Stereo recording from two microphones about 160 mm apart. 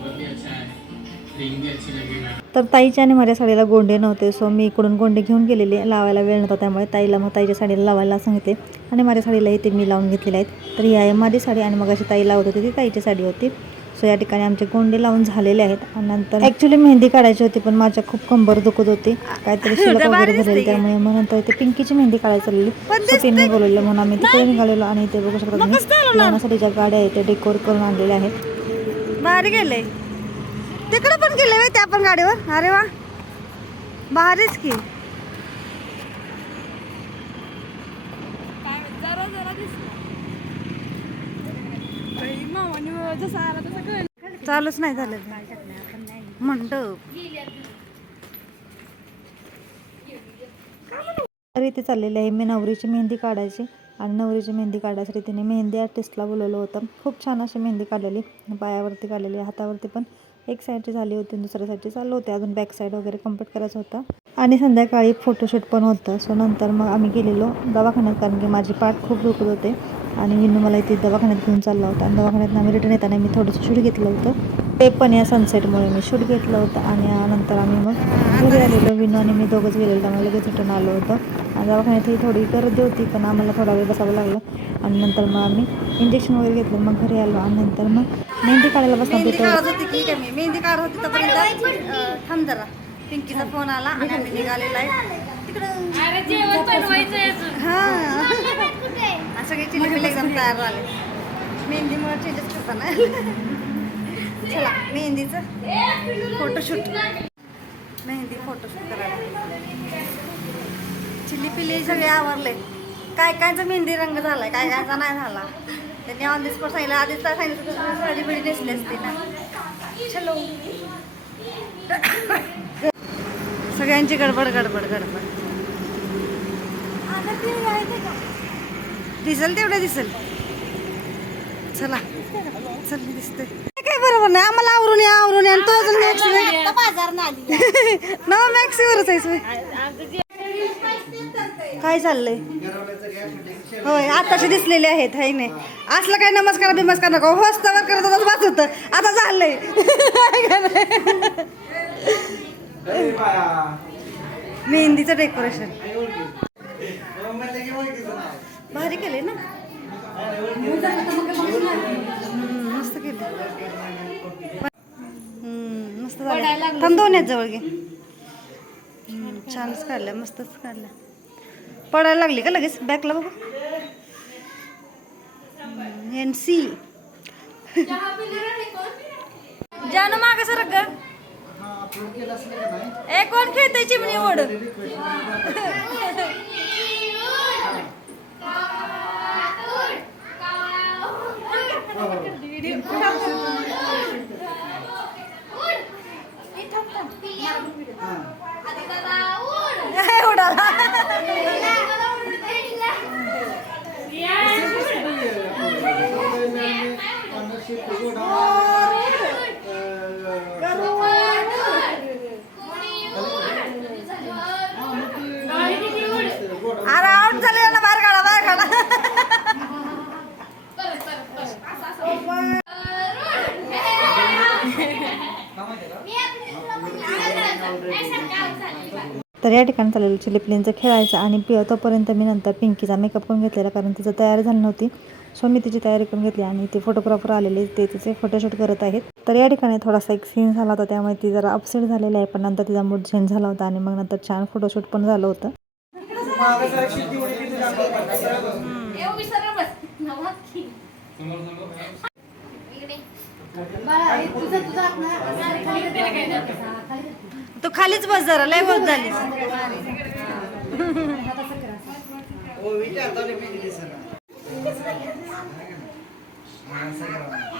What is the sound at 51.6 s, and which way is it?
A woman's voice, 40° right (ahead or behind).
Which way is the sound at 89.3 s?
Centre (ahead or behind).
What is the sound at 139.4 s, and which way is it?
Speech, 45° right (ahead or behind).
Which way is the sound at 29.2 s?
10° left (ahead or behind).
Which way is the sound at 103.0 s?
5° right (ahead or behind).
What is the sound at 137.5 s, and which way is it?
A woman's voice, 25° left (ahead or behind).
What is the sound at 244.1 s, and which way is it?
A woman's voice, 30° right (ahead or behind).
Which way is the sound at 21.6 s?
35° right (ahead or behind).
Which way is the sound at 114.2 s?
Centre (ahead or behind).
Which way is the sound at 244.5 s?
15° right (ahead or behind).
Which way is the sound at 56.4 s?
25° right (ahead or behind).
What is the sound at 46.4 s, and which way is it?
A woman's voice, 10° left (ahead or behind).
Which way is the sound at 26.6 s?
30° right (ahead or behind).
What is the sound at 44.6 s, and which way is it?
A woman's voice, 10° left (ahead or behind).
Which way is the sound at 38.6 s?
35° left (ahead or behind).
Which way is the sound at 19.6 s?
10° left (ahead or behind).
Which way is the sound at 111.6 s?
20° left (ahead or behind).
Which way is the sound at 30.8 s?
25° left (ahead or behind).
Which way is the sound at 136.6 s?
5° left (ahead or behind).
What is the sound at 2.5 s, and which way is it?
A woman's voice, 40° right (ahead or behind).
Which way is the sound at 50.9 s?
85° left.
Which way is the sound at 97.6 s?
20° left (ahead or behind).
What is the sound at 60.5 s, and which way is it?
A woman's voice, 40° right (ahead or behind).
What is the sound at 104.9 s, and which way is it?
A woman's voice, 5° left (ahead or behind).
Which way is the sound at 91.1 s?
5° left (ahead or behind).